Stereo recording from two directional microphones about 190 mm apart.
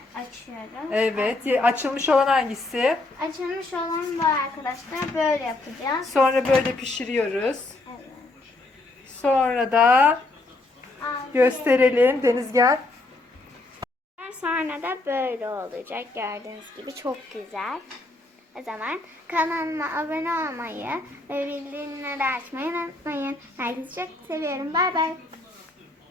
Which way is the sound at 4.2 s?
15° left (ahead or behind).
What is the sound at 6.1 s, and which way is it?
A woman's voice, centre (ahead or behind).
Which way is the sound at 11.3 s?
10° right (ahead or behind).